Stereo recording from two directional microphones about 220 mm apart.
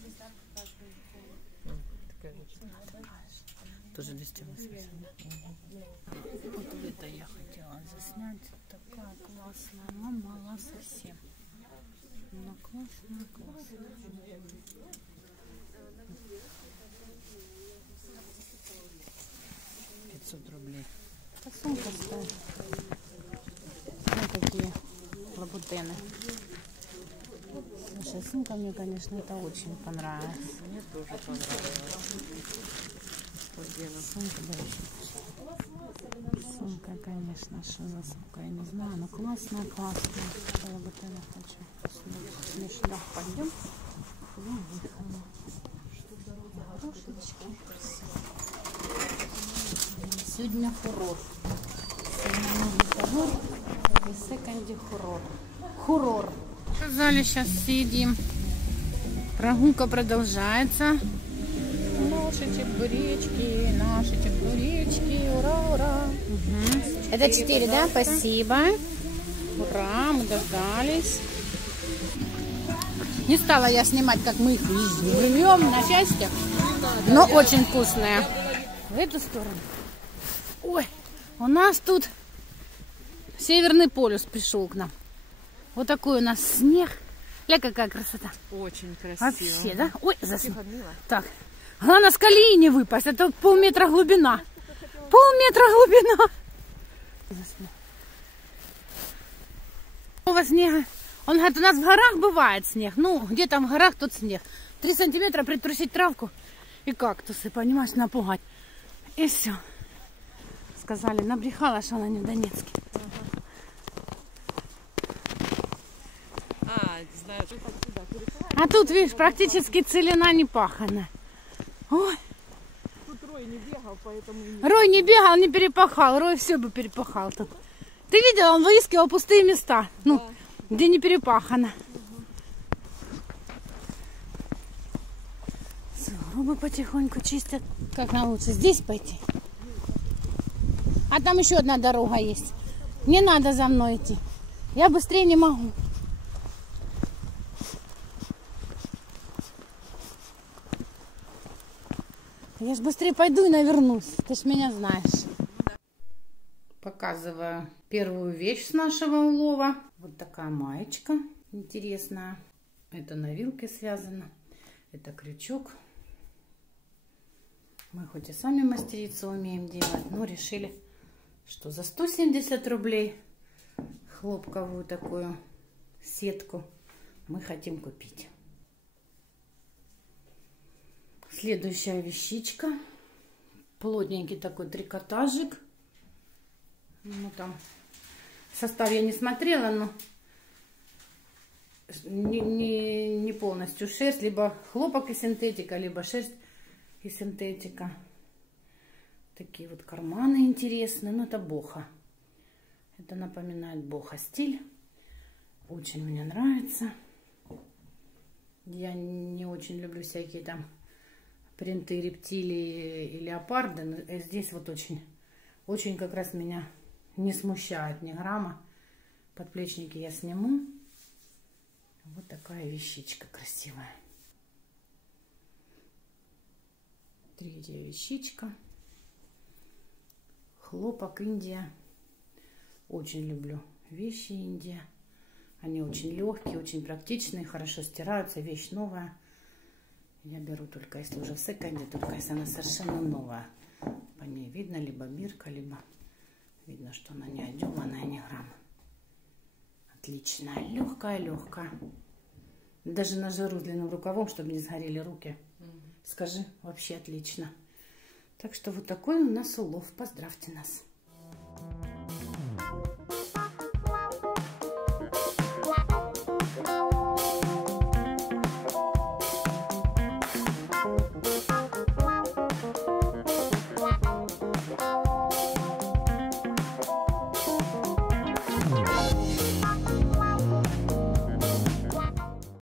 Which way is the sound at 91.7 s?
5° left (ahead or behind).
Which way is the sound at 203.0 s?
10° left (ahead or behind).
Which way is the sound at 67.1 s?
10° right (ahead or behind).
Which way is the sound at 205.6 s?
15° left (ahead or behind).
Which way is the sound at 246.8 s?
10° left (ahead or behind).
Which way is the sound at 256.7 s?
10° left (ahead or behind).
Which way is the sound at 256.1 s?
25° left (ahead or behind).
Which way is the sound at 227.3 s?
20° left (ahead or behind).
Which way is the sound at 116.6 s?
40° right (ahead or behind).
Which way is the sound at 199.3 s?
10° left (ahead or behind).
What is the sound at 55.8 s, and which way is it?
Speech, 5° right (ahead or behind).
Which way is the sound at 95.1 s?
Centre (ahead or behind).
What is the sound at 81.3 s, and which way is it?
Speech, 5° right (ahead or behind).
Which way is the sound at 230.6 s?
15° left (ahead or behind).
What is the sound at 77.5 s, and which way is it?
Speech, 20° left (ahead or behind).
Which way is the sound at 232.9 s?
10° left (ahead or behind).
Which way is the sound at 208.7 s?
10° left (ahead or behind).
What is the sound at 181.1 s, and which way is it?
Speech, 10° left (ahead or behind).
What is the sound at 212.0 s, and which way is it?
Speech, 15° left (ahead or behind).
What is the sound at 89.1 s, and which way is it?
A woman's voice, 10° left (ahead or behind).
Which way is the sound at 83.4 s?
Centre (ahead or behind).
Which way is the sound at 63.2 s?
10° right (ahead or behind).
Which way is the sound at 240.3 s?
15° left (ahead or behind).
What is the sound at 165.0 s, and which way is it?
Dishes, 5° left (ahead or behind).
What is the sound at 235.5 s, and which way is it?
Speech, 10° left (ahead or behind).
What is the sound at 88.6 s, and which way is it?
Speech, 35° right (ahead or behind).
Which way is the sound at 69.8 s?
5° right (ahead or behind).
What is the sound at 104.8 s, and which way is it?
Speech, 15° left (ahead or behind).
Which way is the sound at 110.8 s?
Centre (ahead or behind).